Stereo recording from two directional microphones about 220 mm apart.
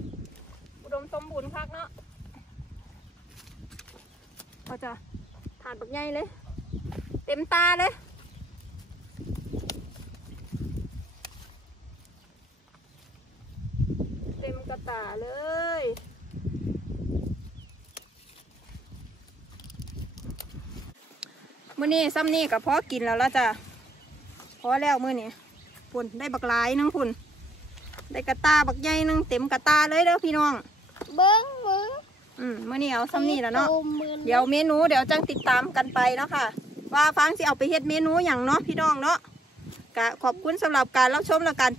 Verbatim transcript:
อุดมสมบูรณ์คักเนาะพอจะทานแบบใหญ่เลยเต็มตาเลยเต็มกระตาเลยมื้อนี้ซ้ำนี่กับพ่อกินแล้วละจ้ะพอแล้วมื้อนี้พุ่นได้บักหลายนึงพุ่นได้กระตาบักใหญ่นึงเต็มกระตาเลยเด้อพี่น้องเบิ้งเบิ้งอืมมื้อนี้เอาซ้ำนี่แล้วเนาะเดี๋ยวเมนูเดี๋ยวจังติดตามกันไปเนาะค่ะว่าฟังสิเอาไปเฮ็ดเมนูอย่างเนาะพี่น้องเนาะกะขอบคุณสำหรับการรับชมและการ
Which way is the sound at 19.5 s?
15° left (ahead or behind).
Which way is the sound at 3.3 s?
Centre (ahead or behind).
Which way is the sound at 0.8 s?
10° left (ahead or behind).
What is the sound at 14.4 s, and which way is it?
Speech, 20° left (ahead or behind).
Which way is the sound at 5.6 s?
5° left (ahead or behind).